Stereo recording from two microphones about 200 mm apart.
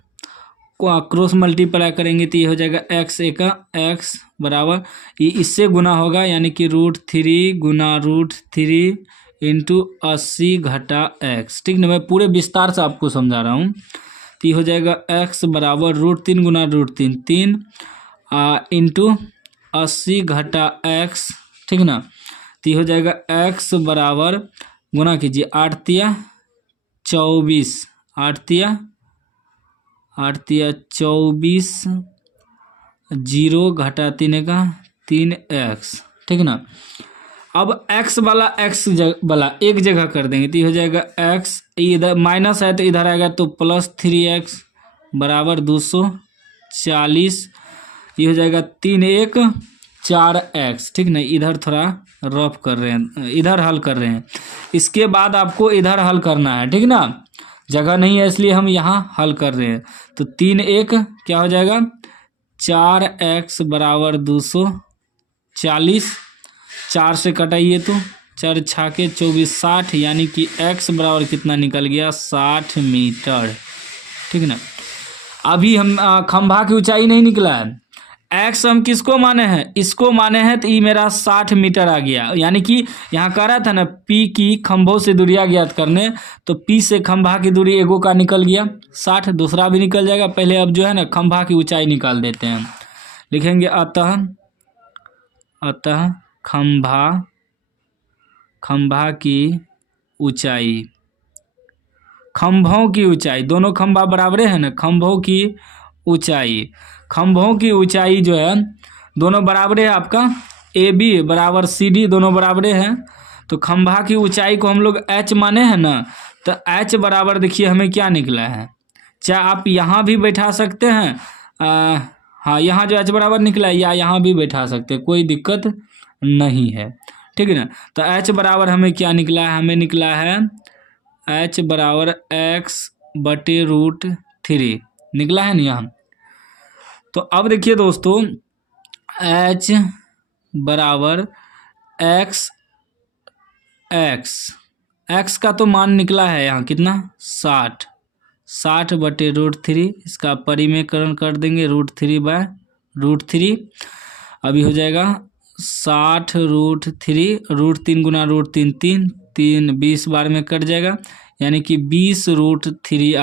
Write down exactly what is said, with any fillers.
को cross multiply करेंगे तो ये हो जाएगा एक्स एका एक्स बराबर ये इससे गुना होगा यानी कि रूट थ्री गुना रूट थ्री इंटू अस्सी घटा एक्स। ठीक ना, मैं पूरे विस्तार से आपको समझा रहा हूँ। तो ये हो जाएगा एक्स बराबर रूट तीन गुना रूट तीन तीन इंटू अस्सी घटा एक्स। ठीक ना, तो ये हो जाएगा एक्स बराबर गुना कीजिए आठ तिया चौबीस आठ तिया आठ तिया चौबीस जीरो घटा तीन का तीन एक्स। ठीक ना, अब x वाला x वाला एक जगह कर देंगे तो ये हो जाएगा x इधर माइनस है तो इधर आएगा तो प्लस थ्री एक्स बराबर दो सौ चालीस। ये हो जाएगा तीन एक चार एक्स। ठीक ना, इधर थोड़ा रफ कर रहे हैं, इधर हल कर रहे हैं। इसके बाद आपको इधर हल करना है। ठीक ना, जगह नहीं है इसलिए हम यहाँ हल कर रहे हैं। तो तीन एक क्या हो जाएगा चार एक्स बराबर दो सौ चालीस। चार से कटाइए तो चार छाके चौबीस साठ यानी कि x बराबर कितना निकल गया साठ मीटर। ठीक ना, अभी हम खंभा की ऊंचाई नहीं निकला है, x हम किसको माने हैं इसको माने हैं तो ये मेरा साठ मीटर आ गया। यानी कि यहाँ कह रहा था ना p की खंभों से दूरियां ज्ञात करने, तो p से खंभा की दूरी एगो का निकल गया साठ, दूसरा भी निकल जाएगा। पहले अब जो है ना खंभा की ऊंचाई निकाल देते हैं, लिखेंगे अतः अतः खंभा खंभा की ऊंचाई खंभों की ऊंचाई दोनों खंभा बराबर है ना, खंभों की ऊंचाई खंभों की ऊंचाई जो है दोनों बराबर है। आपका ए बी बराबर सी डी दोनों बराबर है। तो खंभा की ऊंचाई को हम लोग एच माने हैं ना, तो एच बराबर देखिए हमें क्या निकला है। चाहे आप यहाँ भी बैठा सकते हैं, आ, हाँ यहाँ जो एच बराबर निकला है या यहाँ भी बैठा सकते हैं, कोई दिक्कत नहीं है। ठीक है ना, तो एच बराबर हमें क्या निकला है, हमें निकला है एच बराबर एक्स बटे रूट थ्री निकला है ना यहाँ। तो अब देखिए दोस्तों एच बराबर एक्स एक्स एक्स का तो मान निकला है यहाँ कितना साठ साठ बटे रूट थ्री, इसका परिमेयकरण कर देंगे root three by root three. अभी हो जाएगा साठ रूट थ्री रूट तीन गुना रूट तीन तीन तीन बीस बार में कट जाएगा यानी कि बीस रूट थ्री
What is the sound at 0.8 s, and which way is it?
Speech, 40° right (ahead or behind).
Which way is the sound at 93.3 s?
40° right (ahead or behind).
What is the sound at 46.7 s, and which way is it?
Speech, 35° right (ahead or behind).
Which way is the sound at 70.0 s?
35° right (ahead or behind).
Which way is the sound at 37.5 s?
40° right (ahead or behind).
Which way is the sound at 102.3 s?
45° right (ahead or behind).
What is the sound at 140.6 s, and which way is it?
Speech, 40° right (ahead or behind).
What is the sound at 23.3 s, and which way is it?
Speech, 40° right (ahead or behind).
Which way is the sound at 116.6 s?
40° right (ahead or behind).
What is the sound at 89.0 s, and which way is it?
Speech, 35° right (ahead or behind).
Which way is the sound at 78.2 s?
35° right (ahead or behind).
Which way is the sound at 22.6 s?
40° right (ahead or behind).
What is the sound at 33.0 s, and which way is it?
Speech, 40° right (ahead or behind).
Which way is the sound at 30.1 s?
40° right (ahead or behind).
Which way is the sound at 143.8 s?
40° right (ahead or behind).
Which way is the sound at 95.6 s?
40° right (ahead or behind).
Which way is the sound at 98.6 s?
45° right (ahead or behind).